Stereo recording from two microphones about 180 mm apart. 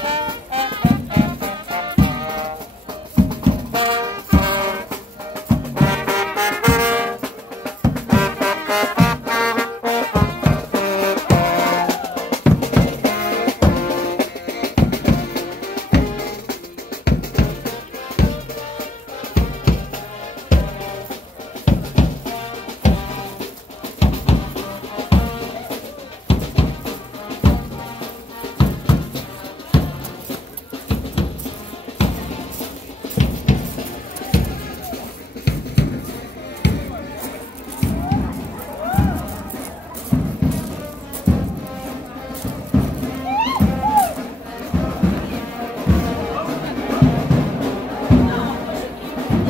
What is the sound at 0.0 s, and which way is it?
Music, 30° right (ahead or behind).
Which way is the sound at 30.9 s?
30° left (ahead or behind).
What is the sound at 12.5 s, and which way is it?
Music, 40° left (ahead or behind).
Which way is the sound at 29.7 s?
30° left (ahead or behind).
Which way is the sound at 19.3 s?
50° left (ahead or behind).